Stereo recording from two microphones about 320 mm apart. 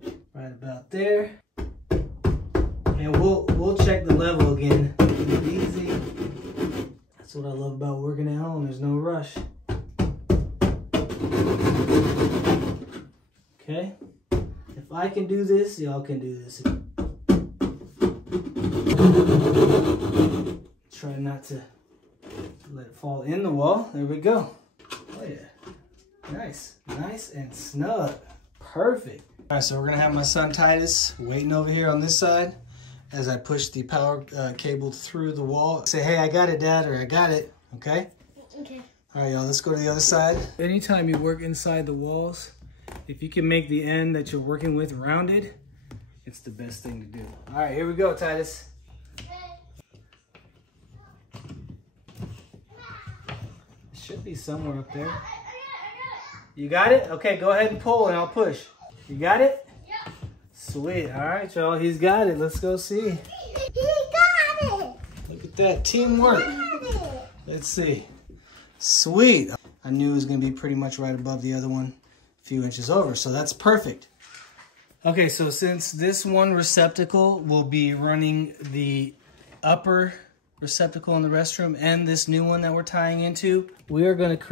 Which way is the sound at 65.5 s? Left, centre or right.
Centre.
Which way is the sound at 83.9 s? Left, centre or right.
Centre.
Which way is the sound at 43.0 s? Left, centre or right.
Left.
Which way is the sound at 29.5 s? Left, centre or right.
Centre.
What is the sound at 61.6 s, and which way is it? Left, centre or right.
Speech, left.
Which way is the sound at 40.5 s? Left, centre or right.
Left.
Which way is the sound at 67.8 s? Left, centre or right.
Centre.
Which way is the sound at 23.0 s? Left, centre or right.
Centre.